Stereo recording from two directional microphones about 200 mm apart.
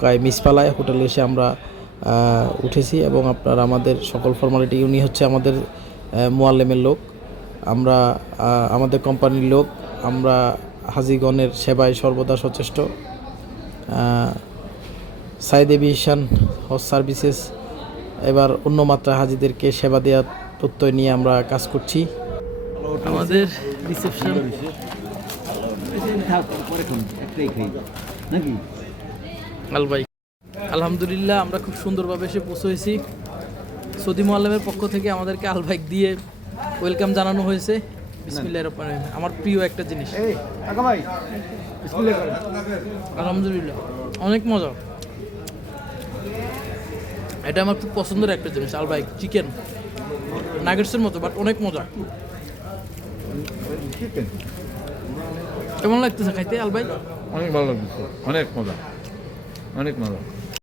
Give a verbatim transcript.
প্রায় মিসপালায় হোটেলে এসে আমরা উঠেছি এবং আপনার আমাদের সকল ফর্মালিটি, উনি হচ্ছে আমাদের মোয়াল্লেমের লোক, আমরা আমাদের কোম্পানির লোক, আমরা হাজিগণের সেবায় সর্বদা সচেষ্ট। সাইদ এভিয়েশন হজ সার্ভিসেস এবার অন্য মাত্রায় হাজিদেরকে সেবা দেওয়ার প্রত্যয় নিয়ে আমরা কাজ করছি। আমাদের রিসেপশন আলবাই আলহামদুলিল্লাহ আমরা খুব সুন্দরভাবে এসে পৌঁছেছি। সৌদি মোয়াল্লেমের পক্ষ থেকে আমাদেরকে আলবাইক দিয়ে ওয়েলকাম জানানো হয়েছে। বিসমিল্লাহির রহমানির রহিম, আমার প্রিয় একটা জিনিস। আলহামদুলিল্লাহ অনেক মজা, এটা আমার খুব পছন্দের একটা জিনিস। আলবাইক চিকেন নাগেটসের মতো, বাট অনেক মজা। কেমন লাগতেছে খাইতে আলবাইক? অনেক ভালো লাগতেছে, অনেক মজা, অনেক মজা।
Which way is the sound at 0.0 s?
30° right (ahead or behind).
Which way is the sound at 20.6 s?
35° right (ahead or behind).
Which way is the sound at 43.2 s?
5° right (ahead or behind).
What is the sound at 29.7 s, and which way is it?
A man's voice, 5° left (ahead or behind).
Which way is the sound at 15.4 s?
30° right (ahead or behind).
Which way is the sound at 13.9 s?
35° right (ahead or behind).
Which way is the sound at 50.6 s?
Centre (ahead or behind).